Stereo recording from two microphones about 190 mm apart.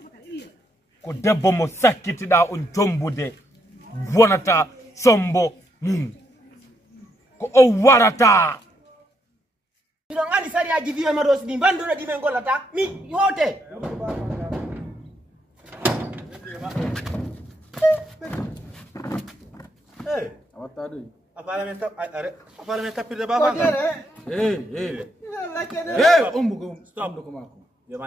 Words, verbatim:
ko debbo mo sakkitiɗa on jombude wonata sombo min ko o warata miɗon andi sariyaji wiye maɗo ɗi banduɗo ɗi men gollata mi yote eh awatta ɗo affaire men tappirde baba eh eh eh on mbugo stop do ko mako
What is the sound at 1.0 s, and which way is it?
A man's voice, 15° left (ahead or behind).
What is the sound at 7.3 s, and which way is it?
Speech, 15° left (ahead or behind).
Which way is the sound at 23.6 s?
10° left (ahead or behind).